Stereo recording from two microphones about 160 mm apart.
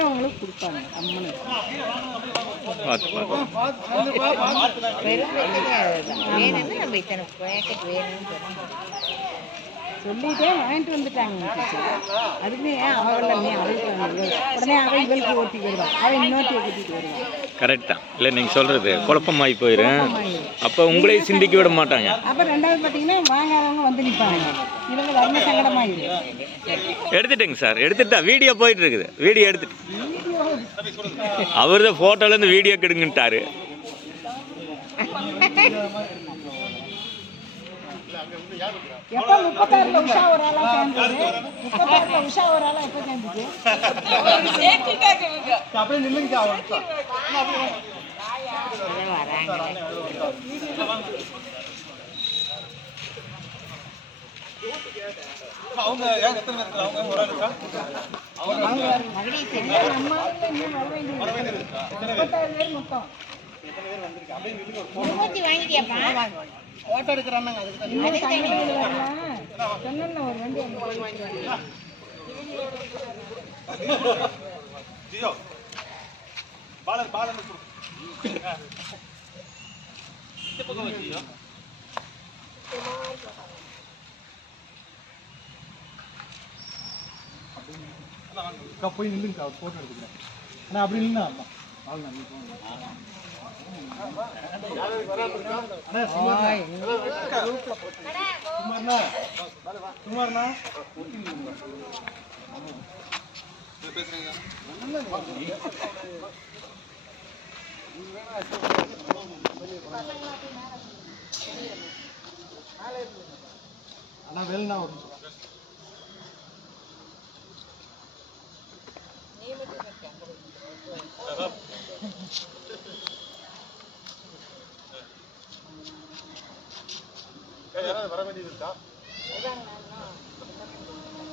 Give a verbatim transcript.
அவங்களுக்கு கொடுப்பாங்க அம்மனுக்கு. வேணும்னு நம்ம இத்தனை பேக்கெட் வேணும்னு சொல்லிட்டே வாங்கிட்டு வந்துட்டாங்க. அதுக்குமே அவங்கள நீ அவளுக்கு உடனே அவன் இவளுக்கு ஓட்டி வருவான், அவன் இன்னொருத்தையை கூட்டிகிட்டு வருவான். கரெக்ட் தான். இல்லை நீங்கள் சொல்கிறது குழப்பமாகி போயிடும். அப்போ உங்களையும் சிந்திக்க விட மாட்டாங்க. அப்போ ரெண்டாவது பார்த்தீங்கன்னா வாங்காதவங்க வந்து நிற்பாங்க. இவங்க தர்ம சங்கடமாகிடும். எடுத்துட்டேங்க சார், எடுத்துட்டா வீடியோ போயிட்டு இருக்குது. வீடியோ எடுத்துட்டு அவர் தான் ஃபோட்டோலேருந்து வீடியோ கெடுங்கட்டாரு. எப்போ முப்பத்தாறுல உஷா ஒரு ஆளா சேர்ந்தது, முப்பத்தாறுல உஷா ஒரு ஆளா எப்போ சேர்ந்துச்சு? அவங்க ஓட்டோ எடுக்கிறாங்க. போய் நில்லுங்க, போட்டோ எடுத்துக்கிறேன். ஆனால் அப்படி இல்லைன்னா ஆனா வேலைனா வரும். வர வேண்டியது இருக்கா?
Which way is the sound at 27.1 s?
10° right (ahead or behind).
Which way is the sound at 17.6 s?
5° right (ahead or behind).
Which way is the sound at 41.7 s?
45° left (ahead or behind).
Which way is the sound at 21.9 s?
10° left (ahead or behind).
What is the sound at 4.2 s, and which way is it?
Speech, 45° right (ahead or behind).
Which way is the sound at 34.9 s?
35° left (ahead or behind).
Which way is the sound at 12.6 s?
45° left (ahead or behind).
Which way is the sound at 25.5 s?
55° left (ahead or behind).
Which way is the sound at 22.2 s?
55° left (ahead or behind).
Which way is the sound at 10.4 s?
50° left (ahead or behind).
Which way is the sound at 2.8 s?
5° right (ahead or behind).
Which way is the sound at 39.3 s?
45° left (ahead or behind).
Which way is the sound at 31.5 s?
10° right (ahead or behind).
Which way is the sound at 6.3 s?
25° left (ahead or behind).